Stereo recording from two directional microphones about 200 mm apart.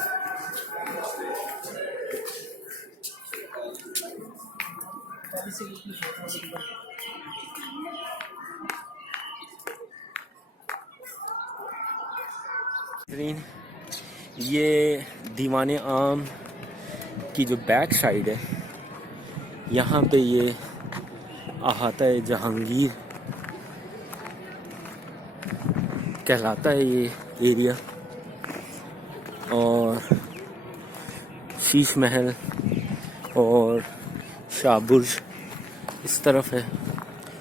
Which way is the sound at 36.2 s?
Centre (ahead or behind).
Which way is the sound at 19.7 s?
20° right (ahead or behind).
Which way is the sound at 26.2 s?
10° right (ahead or behind).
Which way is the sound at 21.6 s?
25° right (ahead or behind).